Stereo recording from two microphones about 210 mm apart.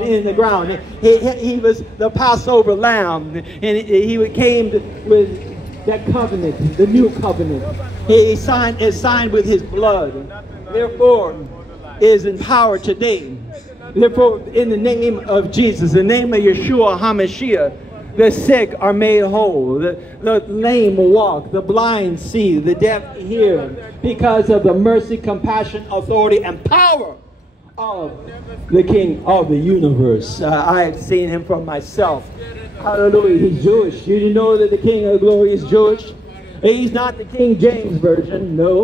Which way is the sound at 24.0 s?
5° right (ahead or behind).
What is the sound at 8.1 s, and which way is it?
A man's voice, 15° left (ahead or behind).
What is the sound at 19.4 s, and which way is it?
A man's voice, 10° left (ahead or behind).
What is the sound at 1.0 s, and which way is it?
A man's voice, 15° left (ahead or behind).